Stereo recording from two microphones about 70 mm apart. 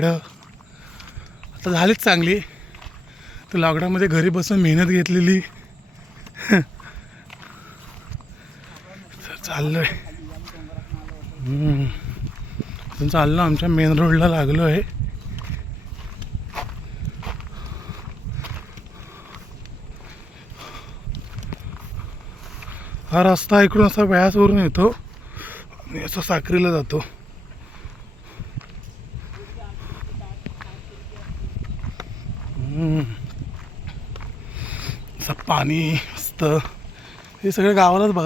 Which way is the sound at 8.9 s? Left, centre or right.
Centre.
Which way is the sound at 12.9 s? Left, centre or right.
Centre.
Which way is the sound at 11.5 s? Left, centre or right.
Right.